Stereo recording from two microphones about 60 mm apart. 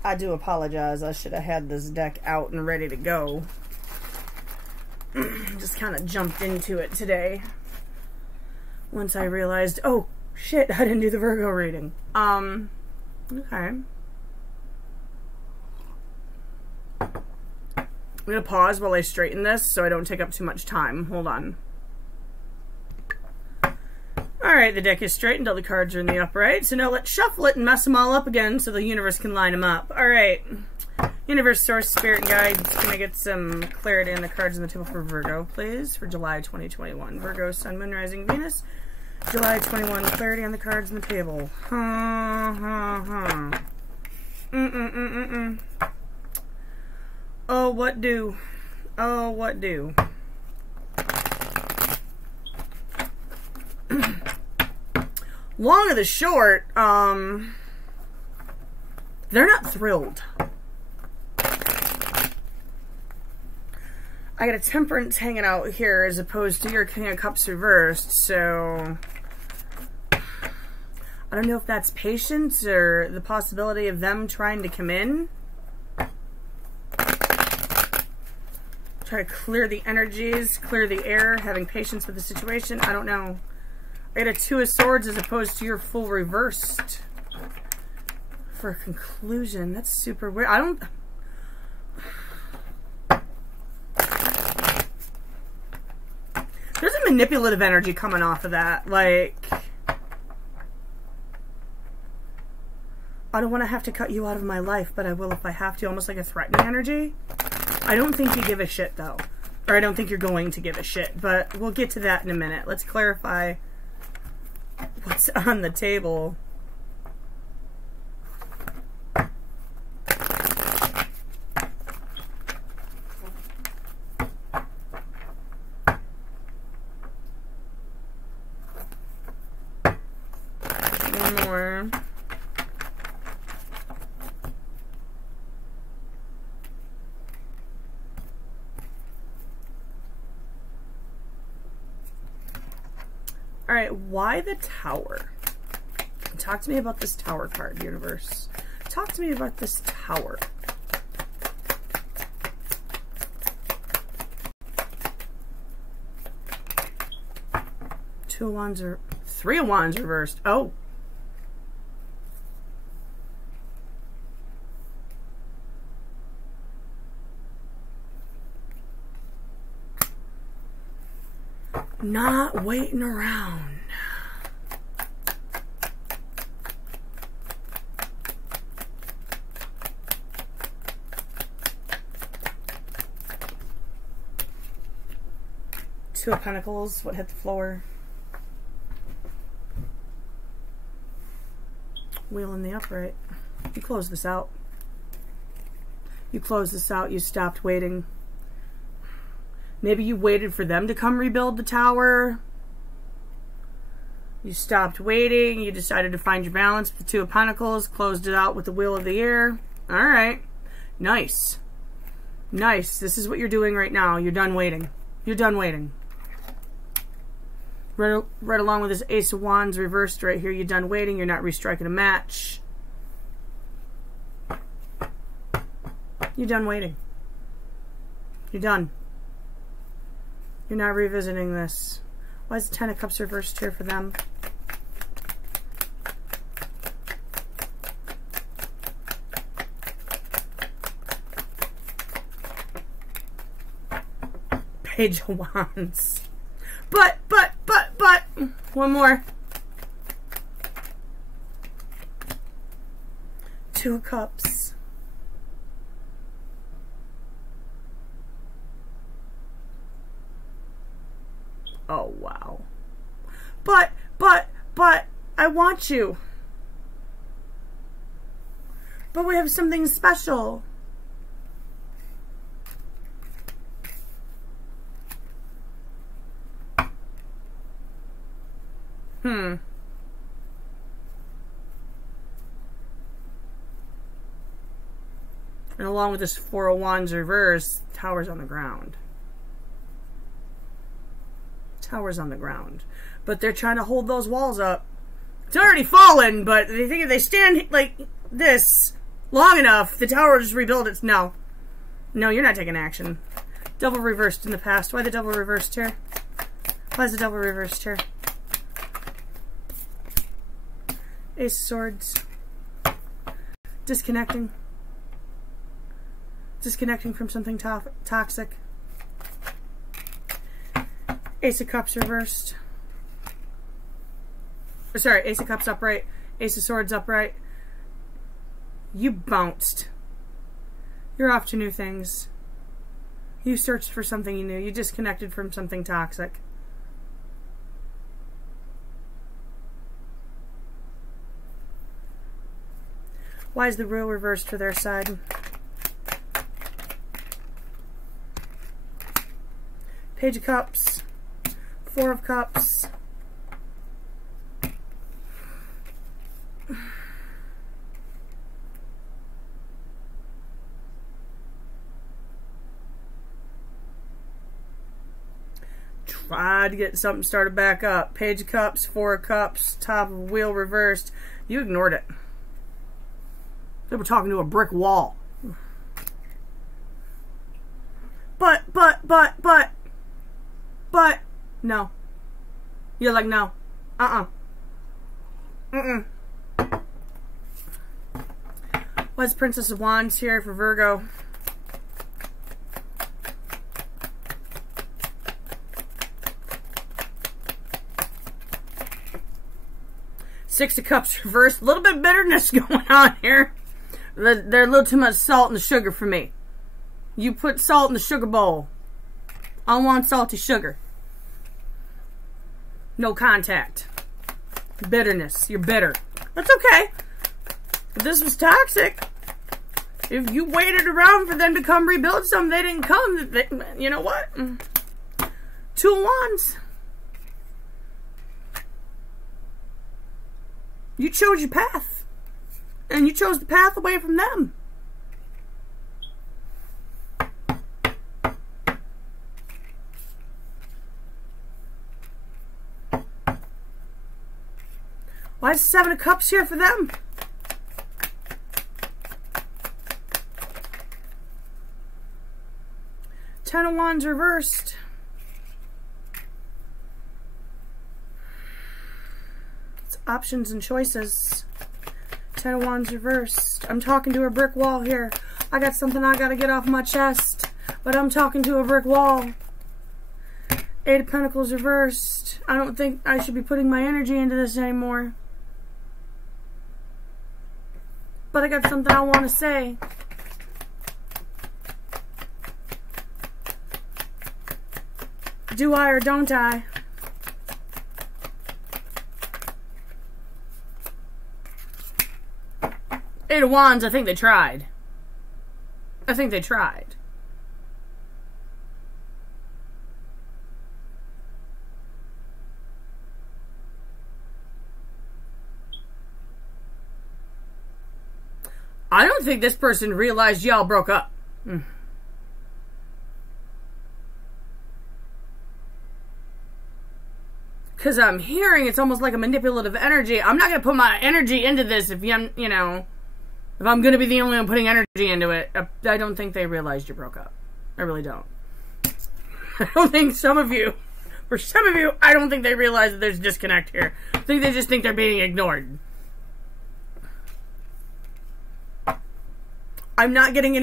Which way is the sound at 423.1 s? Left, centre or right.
Centre.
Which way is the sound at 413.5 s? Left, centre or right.
Centre.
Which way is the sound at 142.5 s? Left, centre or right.
Right.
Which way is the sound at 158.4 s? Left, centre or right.
Centre.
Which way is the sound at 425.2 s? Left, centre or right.
Centre.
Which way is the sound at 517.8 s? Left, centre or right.
Centre.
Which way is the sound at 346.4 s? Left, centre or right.
Centre.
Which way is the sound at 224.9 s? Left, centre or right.
Right.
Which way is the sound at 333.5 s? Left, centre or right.
Centre.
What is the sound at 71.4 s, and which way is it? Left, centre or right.
Speech, centre.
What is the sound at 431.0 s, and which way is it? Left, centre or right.
Speech, centre.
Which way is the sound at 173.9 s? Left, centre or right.
Centre.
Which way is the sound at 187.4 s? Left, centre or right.
Right.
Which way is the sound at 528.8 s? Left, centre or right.
Centre.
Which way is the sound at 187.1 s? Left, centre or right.
Centre.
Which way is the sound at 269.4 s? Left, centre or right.
Centre.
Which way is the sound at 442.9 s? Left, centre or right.
Right.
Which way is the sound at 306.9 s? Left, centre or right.
Centre.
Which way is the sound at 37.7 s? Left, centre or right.
Centre.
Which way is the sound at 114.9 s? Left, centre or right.
Centre.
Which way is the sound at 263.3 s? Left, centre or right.
Centre.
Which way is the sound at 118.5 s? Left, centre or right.
Centre.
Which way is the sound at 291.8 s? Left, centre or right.
Centre.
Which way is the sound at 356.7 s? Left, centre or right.
Centre.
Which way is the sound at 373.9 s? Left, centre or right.
Centre.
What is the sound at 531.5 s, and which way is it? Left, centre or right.
Speech, centre.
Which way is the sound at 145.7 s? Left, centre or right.
Centre.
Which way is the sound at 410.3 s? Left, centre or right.
Centre.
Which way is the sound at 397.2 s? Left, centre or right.
Centre.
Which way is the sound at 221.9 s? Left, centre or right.
Centre.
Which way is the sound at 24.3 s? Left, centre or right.
Centre.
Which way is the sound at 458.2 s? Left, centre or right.
Centre.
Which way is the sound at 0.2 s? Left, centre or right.
Right.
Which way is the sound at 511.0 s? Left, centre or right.
Centre.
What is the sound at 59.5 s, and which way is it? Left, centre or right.
A woman's voice, centre.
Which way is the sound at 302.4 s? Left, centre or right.
Centre.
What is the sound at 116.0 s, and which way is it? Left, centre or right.
Speech, centre.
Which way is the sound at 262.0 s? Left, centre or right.
Centre.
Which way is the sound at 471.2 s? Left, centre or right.
Centre.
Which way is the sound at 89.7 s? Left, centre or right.
Centre.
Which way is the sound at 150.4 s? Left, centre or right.
Centre.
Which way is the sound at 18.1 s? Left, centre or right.
Centre.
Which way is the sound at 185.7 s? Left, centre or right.
Right.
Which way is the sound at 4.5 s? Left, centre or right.
Centre.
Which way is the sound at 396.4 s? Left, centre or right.
Centre.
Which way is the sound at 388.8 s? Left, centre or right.
Centre.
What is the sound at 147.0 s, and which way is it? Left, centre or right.
Speech, centre.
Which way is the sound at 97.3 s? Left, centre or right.
Centre.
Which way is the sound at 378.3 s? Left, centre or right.
Centre.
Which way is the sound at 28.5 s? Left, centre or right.
Centre.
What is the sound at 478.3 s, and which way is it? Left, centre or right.
A woman's voice, centre.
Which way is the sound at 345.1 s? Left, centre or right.
Centre.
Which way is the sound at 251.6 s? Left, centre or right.
Centre.